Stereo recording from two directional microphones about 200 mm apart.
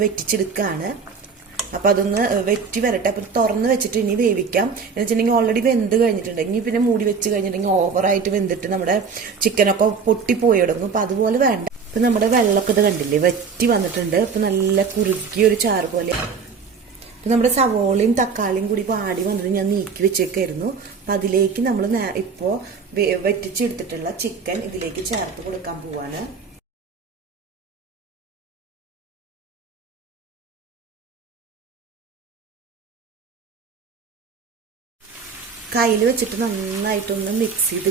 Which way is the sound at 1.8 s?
45° right (ahead or behind).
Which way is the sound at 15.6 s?
50° right (ahead or behind).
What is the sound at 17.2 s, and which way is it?
A woman's voice, 35° right (ahead or behind).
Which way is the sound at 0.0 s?
45° right (ahead or behind).